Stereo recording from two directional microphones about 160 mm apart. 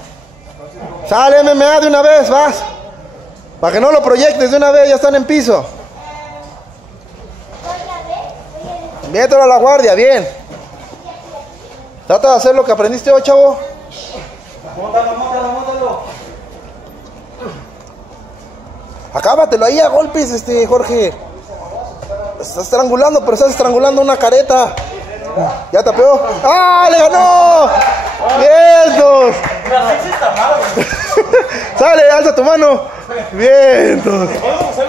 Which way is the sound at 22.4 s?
20° left (ahead or behind).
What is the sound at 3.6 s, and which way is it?
A man's voice, 5° right (ahead or behind).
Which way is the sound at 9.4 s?
20° left (ahead or behind).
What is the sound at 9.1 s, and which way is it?
A man's voice, centre (ahead or behind).